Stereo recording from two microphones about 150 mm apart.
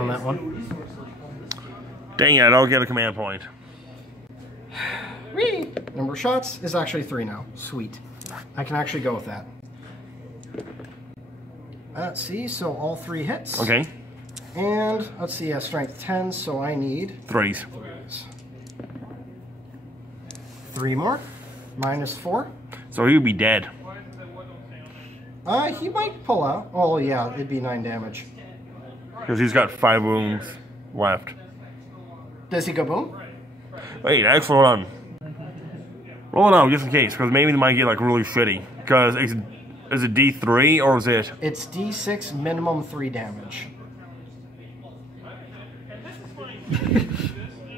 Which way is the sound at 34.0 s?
20° right (ahead or behind).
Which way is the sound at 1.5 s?
25° right (ahead or behind).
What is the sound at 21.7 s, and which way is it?
Speech, 15° right (ahead or behind).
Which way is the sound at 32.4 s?
Centre (ahead or behind).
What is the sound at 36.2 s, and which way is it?
Speech, 10° right (ahead or behind).